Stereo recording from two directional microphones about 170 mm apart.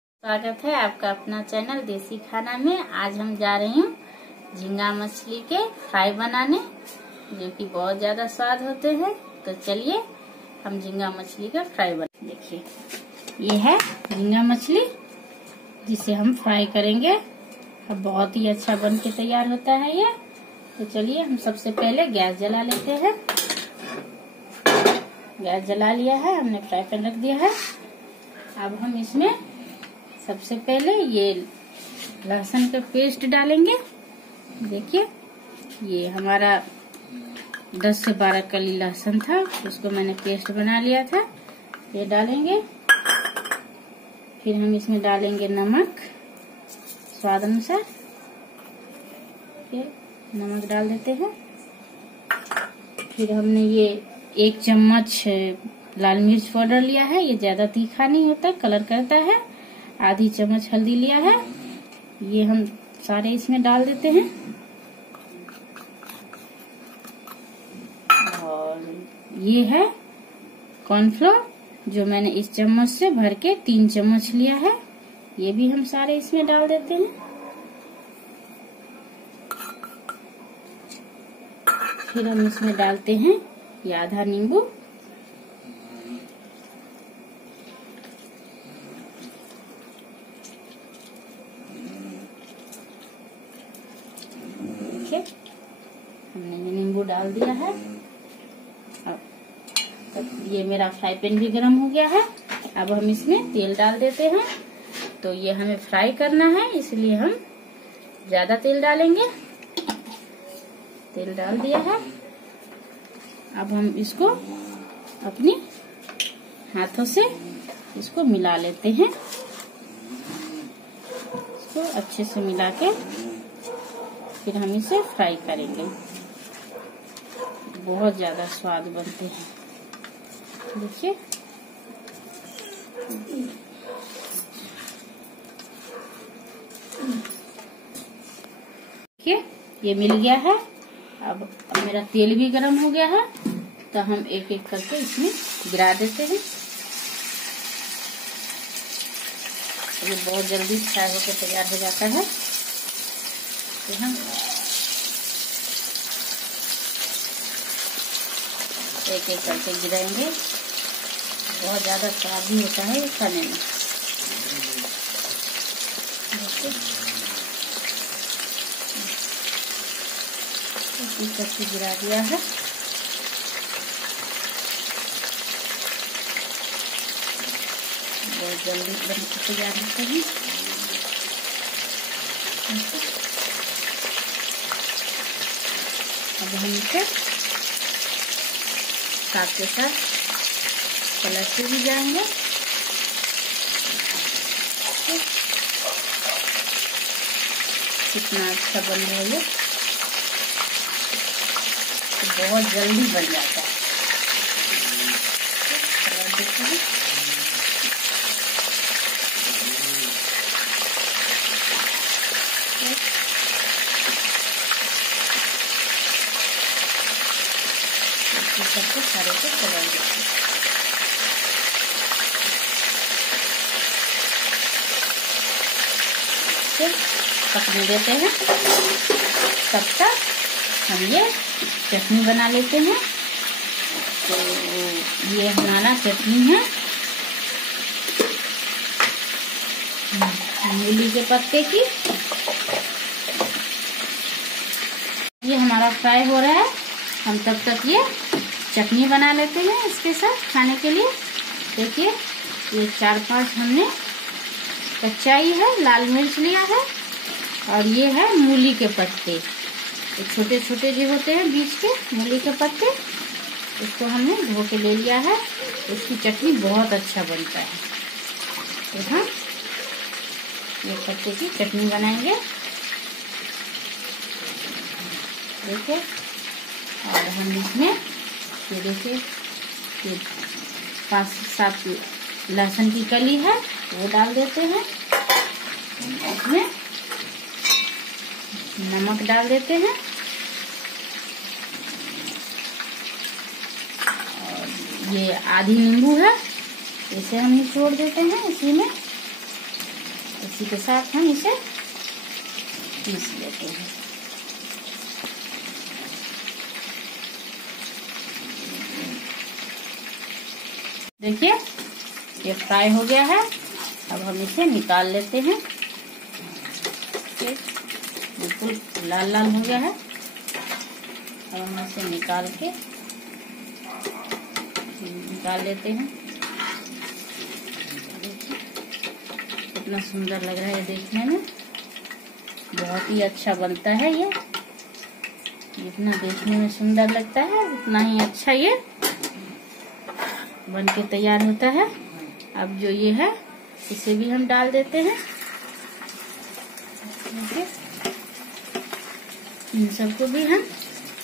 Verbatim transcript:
स्वागत है आपका अपना चैनल देसी खाना में। आज हम जा रही हूँ झींगा मछली के फ्राई बनाने, जो कि बहुत ज्यादा स्वाद होते हैं। तो चलिए हम झींगा मछली का फ्राई बना। देखिए ये है झींगा मछली जिसे हम फ्राई करेंगे। अब बहुत ही अच्छा बन के तैयार होता है ये। तो चलिए हम सबसे पहले गैस जला लेते हैं। गैस जला लिया है हमने, फ्राई पैन रख दिया है। अब हम इसमें सबसे पहले ये लहसुन का पेस्ट डालेंगे। देखिए ये हमारा दस से बारह कली लहसुन था, उसको मैंने पेस्ट बना लिया था। ये डालेंगे। फिर हम इसमें डालेंगे नमक स्वाद अनुसार। फिर नमक डाल देते हैं। फिर हमने ये एक चम्मच लाल मिर्च पाउडर लिया है। ये ज्यादा तीखा नहीं होता, कलर करता है। आधी चम्मच हल्दी लिया है। ये हम सारे इसमें डाल देते हैं। और ये है कॉर्नफ्लोर, जो मैंने इस चम्मच से भर के तीन चम्मच लिया है। ये भी हम सारे इसमें डाल देते हैं। फिर हम इसमें डालते हैं ये आधा नींबू। देखिए हमने ये नींबू डाल दिया है। अब ये मेरा फ्राई पैन भी गर्म हो गया है। अब हम इसमें तेल डाल देते हैं। तो ये हमें फ्राई करना है, इसलिए हम ज्यादा तेल डालेंगे। तेल डाल दिया है। अब हम इसको अपनी हाथों से इसको मिला लेते हैं। इसको अच्छे से मिला के फिर हम इसे फ्राई करेंगे। बहुत ज्यादा स्वाद बनते हैं। देखिए देखिए ये मिल गया है। अब, अब मेरा तेल भी गरम हो गया है। तो हम एक एक करके इसमें गिरा देते हैं। ये बहुत जल्दी फ्राई होकर तैयार हो जाता है। तो हम एक एक करके गिराएंगे। बहुत ज्यादा स्वाद भी होता है खाने में। करके गिरा दिया है। बहुत जल्दी बन के तैयार होता है। अब हम इसे साथ के साथ पलटते भी जाएंगे। कितना अच्छा बन रहा है ये, तो बहुत जल्दी बन जाता है। कलर देखिए, सबको सारे को कलर देखिए। पकने देते हैं, तब तक हम ये चटनी बना लेते हैं। तो ये हमारा चटनी है मूली के पत्ते की। ये हमारा फ्राई हो रहा है, हम तब तक ये चटनी बना लेते हैं इसके साथ खाने के लिए। देखिए ये चार पांच हमने कच्चाई है, लाल मिर्च लिया है, और ये है मूली के पत्ते। ये छोटे छोटे जो होते हैं बीच के मूली के पत्ते, इसको हमने धो के ले लिया है। इसकी चटनी बहुत अच्छा बनता है। तो हम ये पत्ते की चटनी बनाएंगे। देखिए, और हम इसमें ये देखिए ये पाँच सात लहसुन की कली है, वो डाल देते हैं। इसमें नमक डाल देते हैं, और ये आधी नींबू है, इसे हम निचोड़ देते हैं इसी में। इसी के साथ हम इसे पीस लेते हैं। देखिए ये फ्राई हो गया है, अब हम इसे निकाल लेते हैं। बिल्कुल लाल लाल हो गया है, अब हम इसे निकाल के निकाल लेते हैं। कितना सुंदर लग रहा है देखने में, बहुत ही अच्छा बनता है ये। जितना देखने में सुंदर लगता है उतना ही अच्छा ये बन के तैयार होता है। अब जो ये है इसे भी हम डाल देते हैं। इन सबको भी हम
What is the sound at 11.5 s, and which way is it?
Speech, 5° left (ahead or behind).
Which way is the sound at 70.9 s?
55° right (ahead or behind).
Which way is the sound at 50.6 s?
55° right (ahead or behind).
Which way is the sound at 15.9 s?
50° right (ahead or behind).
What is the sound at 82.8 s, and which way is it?
A woman's voice, 65° right (ahead or behind).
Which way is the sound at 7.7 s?
5° left (ahead or behind).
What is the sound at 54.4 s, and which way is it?
A woman's voice, 60° right (ahead or behind).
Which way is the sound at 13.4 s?
50° right (ahead or behind).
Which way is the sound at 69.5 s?
65° right (ahead or behind).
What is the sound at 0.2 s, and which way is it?
Speech, 5° right (ahead or behind).